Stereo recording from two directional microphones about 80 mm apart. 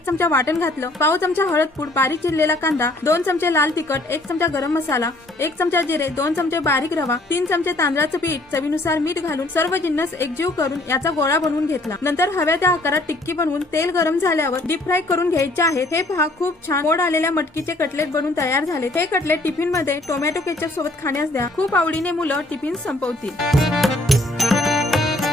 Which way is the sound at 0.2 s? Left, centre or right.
Left.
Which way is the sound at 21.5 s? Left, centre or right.
Centre.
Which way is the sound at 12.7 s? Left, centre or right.
Left.